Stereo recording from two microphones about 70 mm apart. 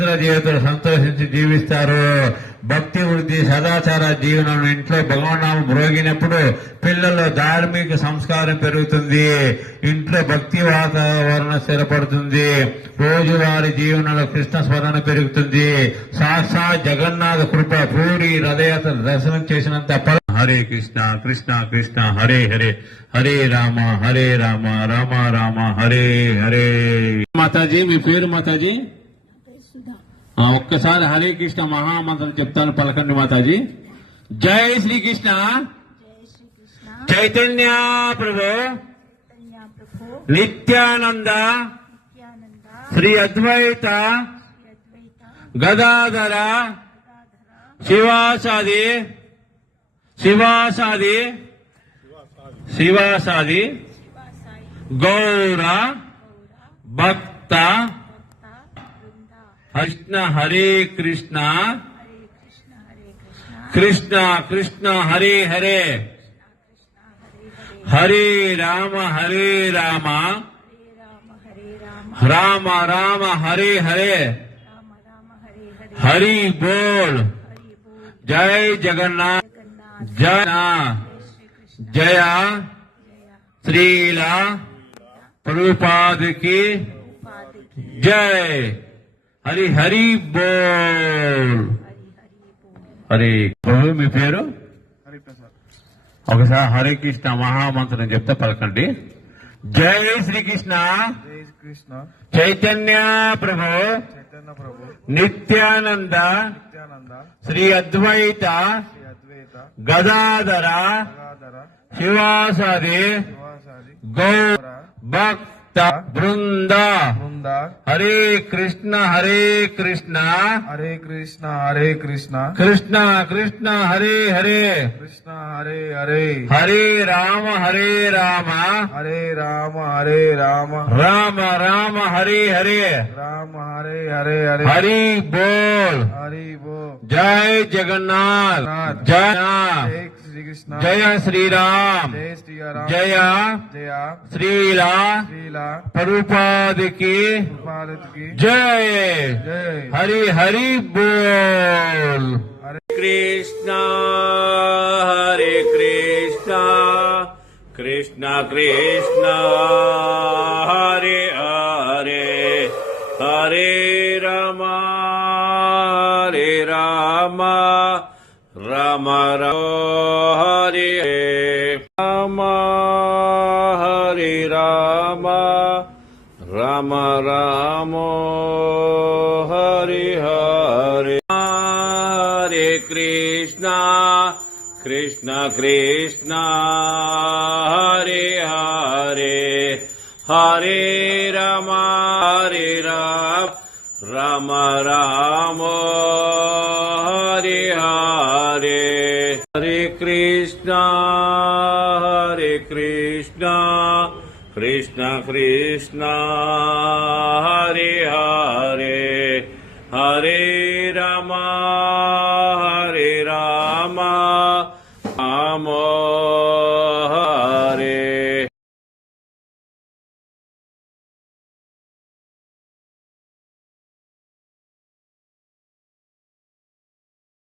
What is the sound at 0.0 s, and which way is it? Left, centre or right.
A man's voice, left.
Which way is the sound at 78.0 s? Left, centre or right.
Left.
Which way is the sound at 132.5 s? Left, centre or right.
Left.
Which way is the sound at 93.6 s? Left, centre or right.
Left.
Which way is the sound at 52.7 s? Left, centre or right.
Centre.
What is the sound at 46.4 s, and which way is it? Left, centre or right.
A man's voice, centre.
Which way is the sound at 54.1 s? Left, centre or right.
Centre.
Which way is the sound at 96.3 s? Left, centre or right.
Left.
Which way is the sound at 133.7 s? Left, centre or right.
Left.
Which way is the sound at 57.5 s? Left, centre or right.
Left.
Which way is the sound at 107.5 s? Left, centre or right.
Left.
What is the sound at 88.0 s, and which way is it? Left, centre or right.
A man's voice, left.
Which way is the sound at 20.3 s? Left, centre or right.
Left.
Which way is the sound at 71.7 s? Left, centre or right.
Left.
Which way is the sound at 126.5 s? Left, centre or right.
Left.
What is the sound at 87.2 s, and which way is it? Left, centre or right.
Music, centre.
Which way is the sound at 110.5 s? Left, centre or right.
Left.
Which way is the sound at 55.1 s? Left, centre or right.
Left.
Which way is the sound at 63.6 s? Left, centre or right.
Left.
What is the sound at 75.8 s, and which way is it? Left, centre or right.
A man's voice, left.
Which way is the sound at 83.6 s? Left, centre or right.
Centre.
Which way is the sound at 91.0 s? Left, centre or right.
Left.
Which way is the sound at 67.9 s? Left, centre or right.
Left.